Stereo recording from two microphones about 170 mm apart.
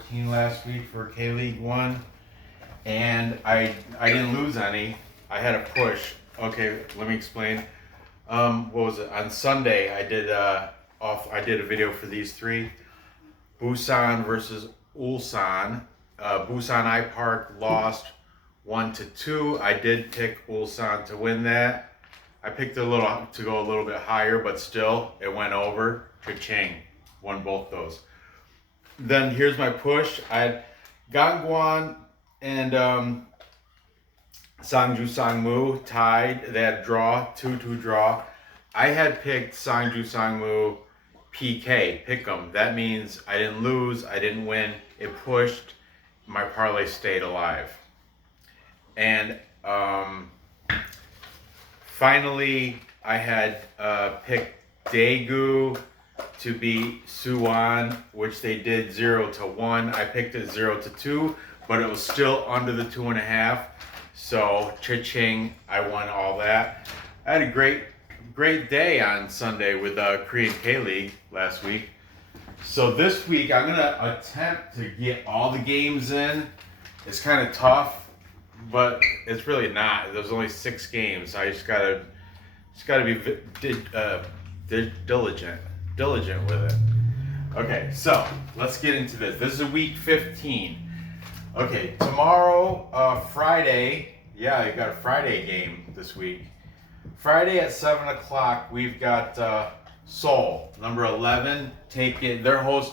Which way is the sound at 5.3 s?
5° left (ahead or behind).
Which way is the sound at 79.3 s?
Centre (ahead or behind).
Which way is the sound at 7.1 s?
Centre (ahead or behind).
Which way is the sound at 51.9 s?
Centre (ahead or behind).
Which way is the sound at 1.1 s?
75° right (ahead or behind).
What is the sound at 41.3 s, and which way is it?
Speech, centre (ahead or behind).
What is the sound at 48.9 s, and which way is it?
Speech, centre (ahead or behind).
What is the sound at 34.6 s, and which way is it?
Speech, centre (ahead or behind).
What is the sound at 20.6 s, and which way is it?
Speech, centre (ahead or behind).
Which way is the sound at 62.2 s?
Centre (ahead or behind).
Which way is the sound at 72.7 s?
60° right (ahead or behind).